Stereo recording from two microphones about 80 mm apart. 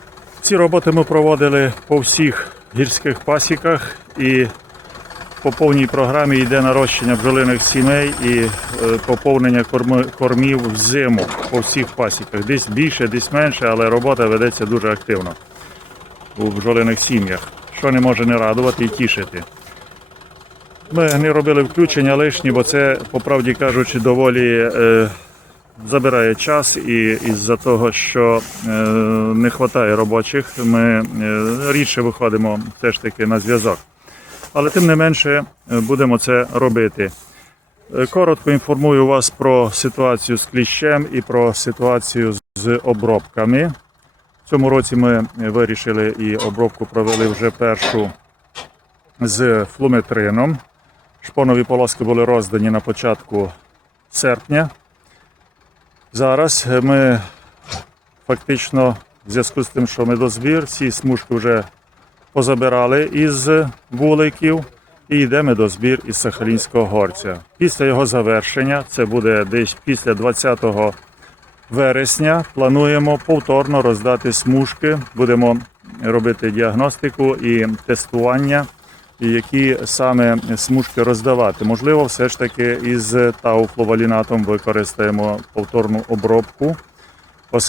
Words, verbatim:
Ці роботи ми проводили по всіх гірських пасіках і по повній програмі йде нарощення бджолиних сімей і поповнення кормів взиму по всіх пасіках. Десь більше, десь менше, але робота ведеться дуже активно у бджолиних сім'ях, що не може не радувати і тішити. Ми не робили включення лишні, бо це, по правді кажучи, доволі е, забирає час і із-за того, що е, не вистачає робочих, ми е, рідше виходимо все ж таки на зв'язок. Але тим не менше будемо це робити. Коротко інформую вас про ситуацію з кліщем і про ситуацію з обробками. В цьому році ми вирішили і обробку провели вже першу з флуметрином. Шпонові полоски були роздані на початку серпня. Зараз ми фактично, в зв'язку з тим, що медозбір, ці смужки вже позабирали із вуликів і йде медозбір із Сахалінського горця. Після його завершення, це буде десь після двадцятого вересня, плануємо повторно роздати смужки, будемо робити діагностику і тестування, які саме смужки роздавати. Можливо, все ж таки із тауфловалінатом використаємо повторну обробку,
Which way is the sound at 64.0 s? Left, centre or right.
Right.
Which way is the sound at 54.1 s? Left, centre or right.
Right.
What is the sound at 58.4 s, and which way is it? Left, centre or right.
Speech, right.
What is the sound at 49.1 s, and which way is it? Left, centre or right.
Speech, right.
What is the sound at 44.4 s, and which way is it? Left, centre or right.
Speech, right.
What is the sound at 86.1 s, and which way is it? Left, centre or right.
Speech, right.